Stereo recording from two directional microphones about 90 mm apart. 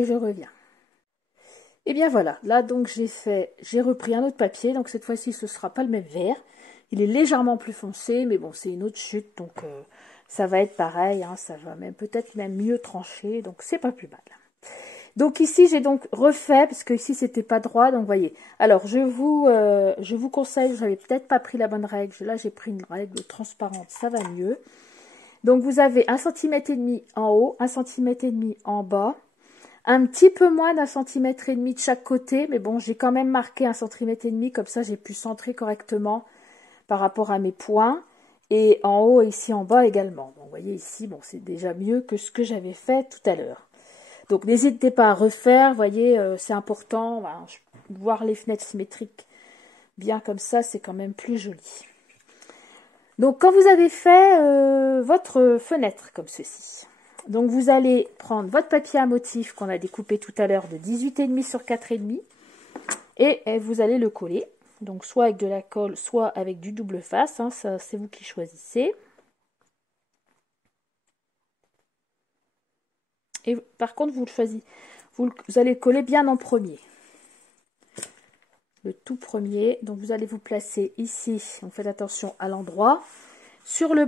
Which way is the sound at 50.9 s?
70° left (ahead or behind).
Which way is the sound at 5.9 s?
75° left (ahead or behind).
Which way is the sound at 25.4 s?
30° left (ahead or behind).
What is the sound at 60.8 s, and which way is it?
Speech, 40° right (ahead or behind).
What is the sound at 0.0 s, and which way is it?
Speech, 35° left (ahead or behind).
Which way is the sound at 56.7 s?
40° left (ahead or behind).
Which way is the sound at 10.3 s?
25° left (ahead or behind).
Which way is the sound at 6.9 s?
65° left (ahead or behind).